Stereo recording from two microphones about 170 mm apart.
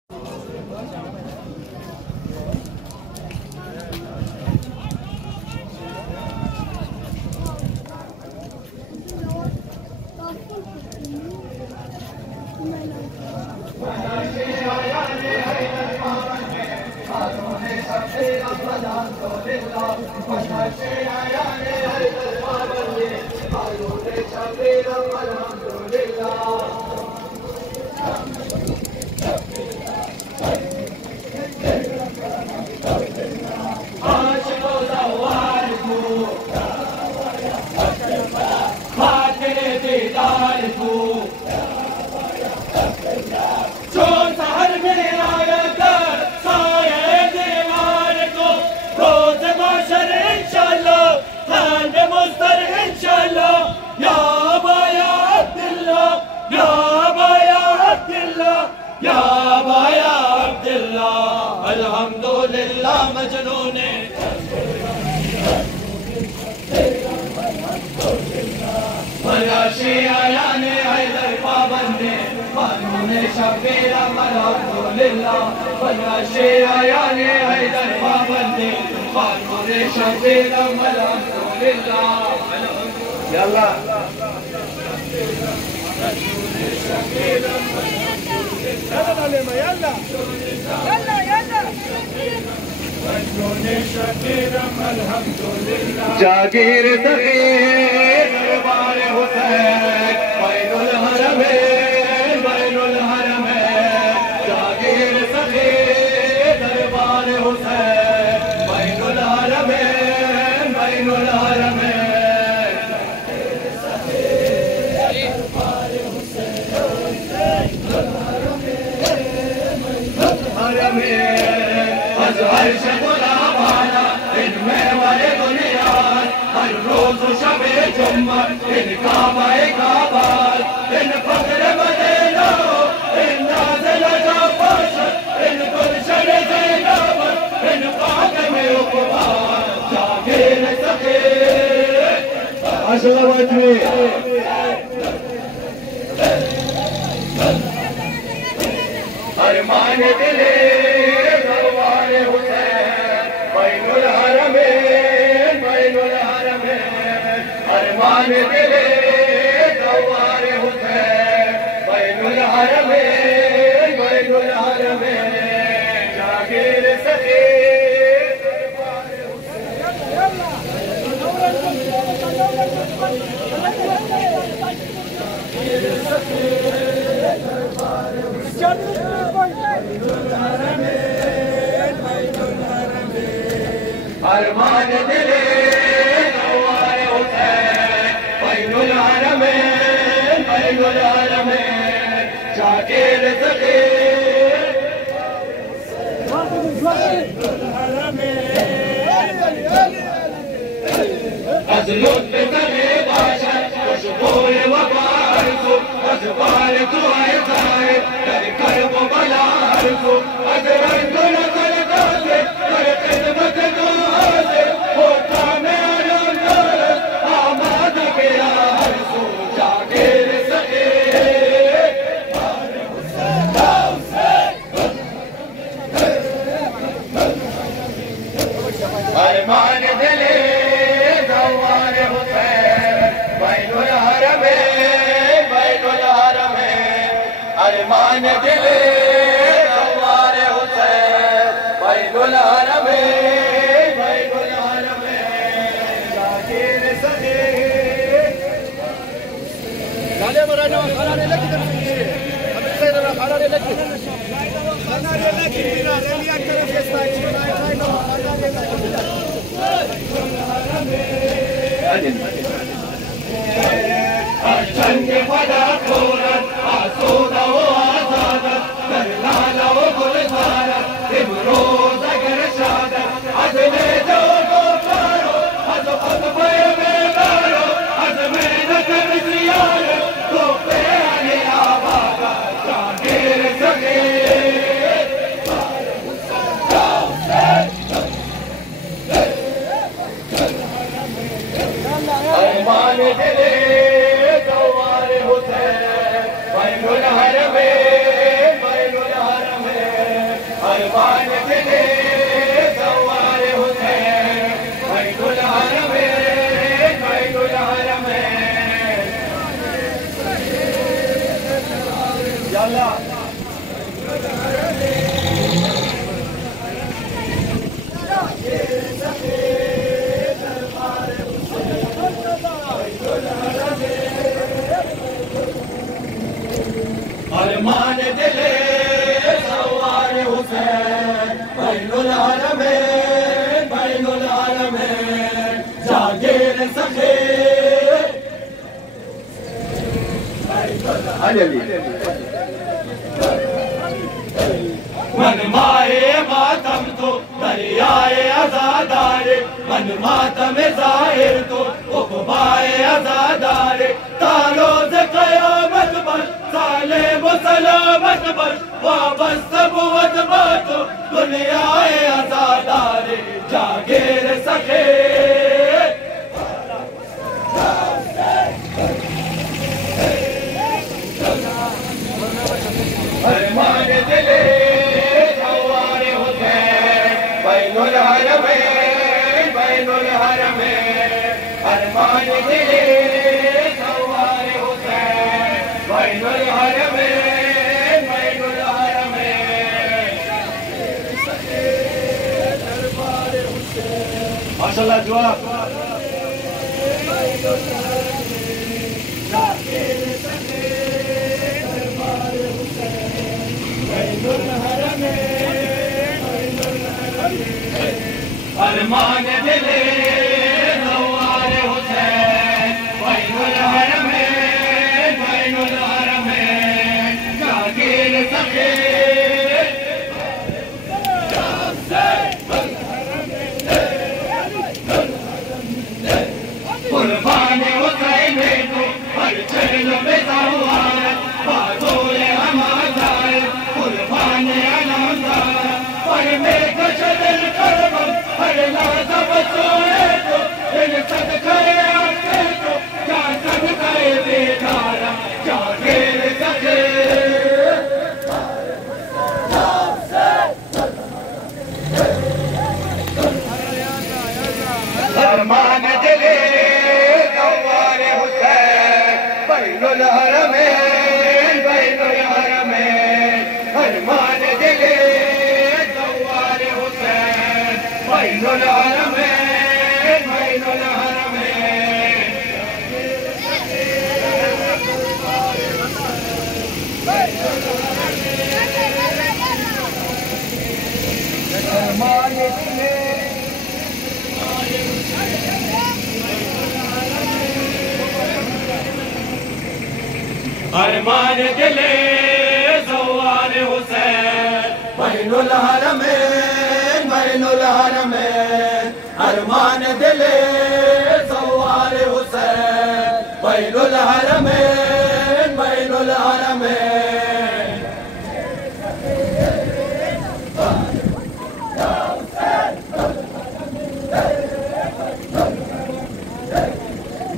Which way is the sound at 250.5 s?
30° right (ahead or behind).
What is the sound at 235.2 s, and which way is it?
Chant, 45° right (ahead or behind).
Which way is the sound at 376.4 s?
35° right (ahead or behind).